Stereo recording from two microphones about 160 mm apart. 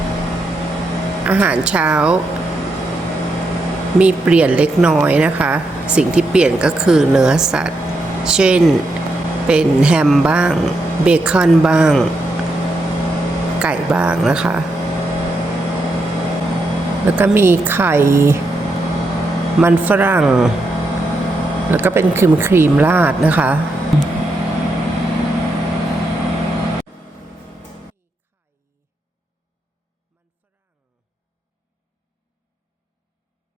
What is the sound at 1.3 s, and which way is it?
A woman's voice, 10° right (ahead or behind).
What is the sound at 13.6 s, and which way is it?
A woman's voice, 5° right (ahead or behind).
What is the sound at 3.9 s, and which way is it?
A woman's voice, 10° right (ahead or behind).